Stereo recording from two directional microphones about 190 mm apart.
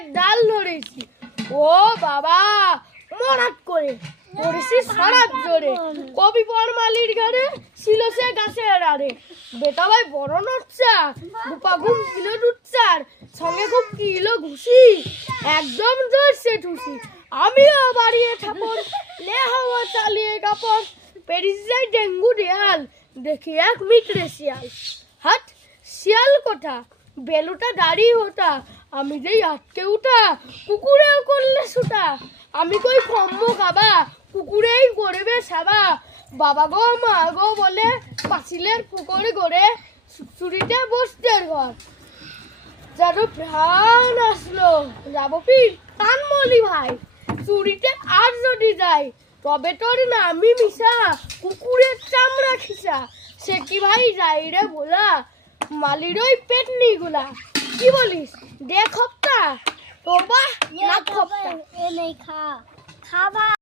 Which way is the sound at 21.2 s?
10° left (ahead or behind).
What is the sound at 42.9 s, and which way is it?
A woman's voice, 15° left (ahead or behind).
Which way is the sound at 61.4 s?
25° right (ahead or behind).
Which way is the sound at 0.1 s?
10° left (ahead or behind).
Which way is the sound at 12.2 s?
15° left (ahead or behind).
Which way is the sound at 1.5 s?
10° left (ahead or behind).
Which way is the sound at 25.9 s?
15° left (ahead or behind).